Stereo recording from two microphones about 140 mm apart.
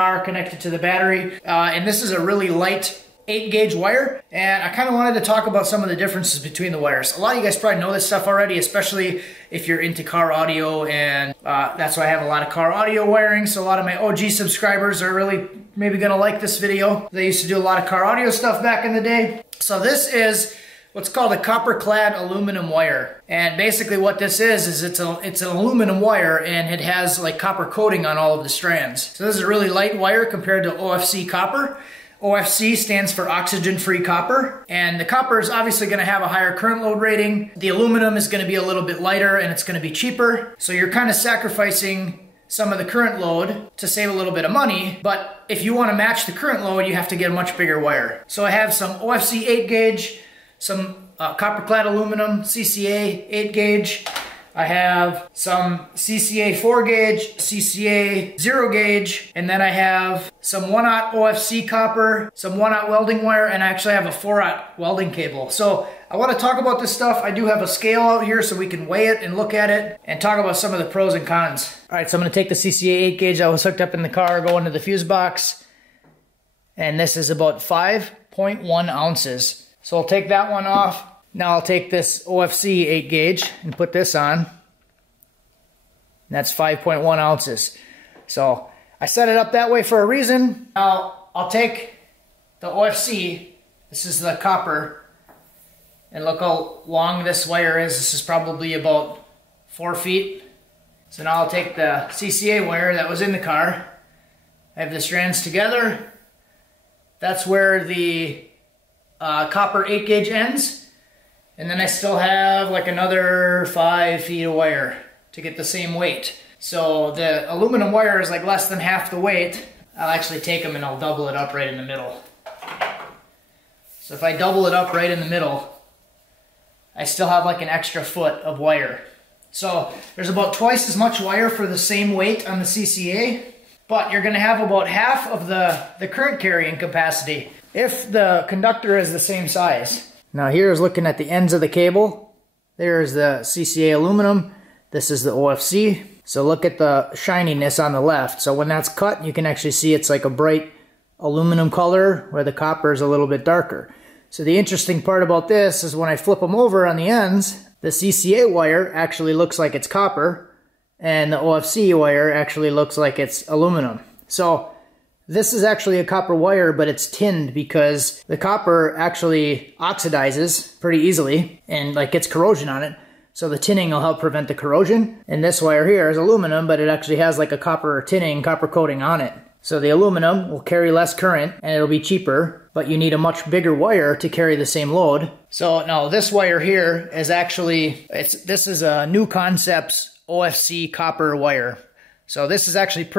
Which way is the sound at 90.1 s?
10° left (ahead or behind).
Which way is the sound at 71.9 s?
15° left (ahead or behind).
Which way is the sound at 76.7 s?
10° left (ahead or behind).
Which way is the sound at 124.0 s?
Centre (ahead or behind).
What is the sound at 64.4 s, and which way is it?
Speech, centre (ahead or behind).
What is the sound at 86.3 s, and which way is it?
Speech, 15° left (ahead or behind).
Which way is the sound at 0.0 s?
Centre (ahead or behind).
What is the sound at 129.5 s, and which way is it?
Speech, 5° left (ahead or behind).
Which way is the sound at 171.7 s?
Centre (ahead or behind).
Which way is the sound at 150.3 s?
Centre (ahead or behind).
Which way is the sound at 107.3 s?
Centre (ahead or behind).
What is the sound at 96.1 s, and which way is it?
Speech, centre (ahead or behind).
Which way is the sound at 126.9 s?
Centre (ahead or behind).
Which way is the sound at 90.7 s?
Centre (ahead or behind).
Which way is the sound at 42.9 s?
Centre (ahead or behind).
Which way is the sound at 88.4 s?
15° right (ahead or behind).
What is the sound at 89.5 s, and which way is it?
Speech, 15° right (ahead or behind).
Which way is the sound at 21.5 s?
Centre (ahead or behind).